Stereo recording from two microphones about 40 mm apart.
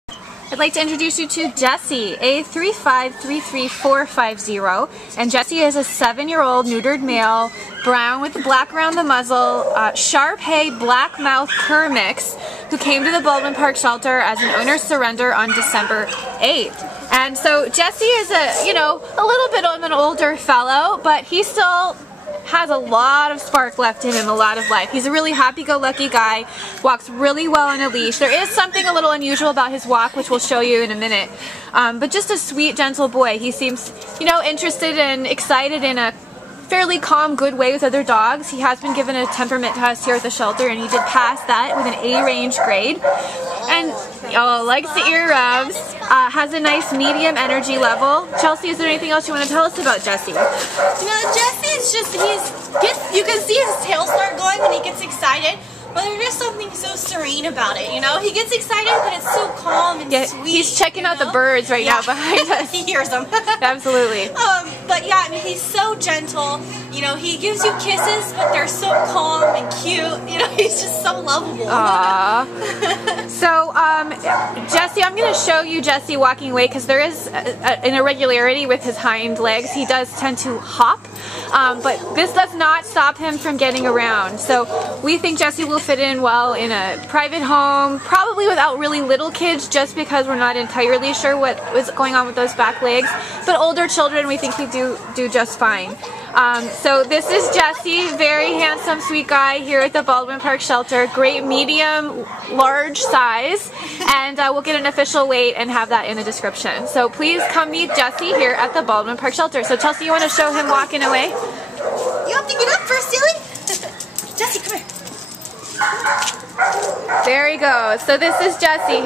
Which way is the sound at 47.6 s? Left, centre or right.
Centre.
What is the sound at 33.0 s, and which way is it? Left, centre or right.
A woman's voice, centre.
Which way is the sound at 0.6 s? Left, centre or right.
Centre.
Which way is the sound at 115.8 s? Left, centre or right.
Right.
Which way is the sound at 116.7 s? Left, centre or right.
Centre.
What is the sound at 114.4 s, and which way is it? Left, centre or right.
Speech, right.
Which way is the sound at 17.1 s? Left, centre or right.
Centre.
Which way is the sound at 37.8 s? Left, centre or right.
Centre.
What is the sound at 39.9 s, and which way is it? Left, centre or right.
A woman's voice, centre.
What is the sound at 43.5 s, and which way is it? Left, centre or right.
A woman's voice, centre.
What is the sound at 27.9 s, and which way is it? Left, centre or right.
A woman's voice, centre.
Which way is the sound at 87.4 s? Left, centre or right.
Centre.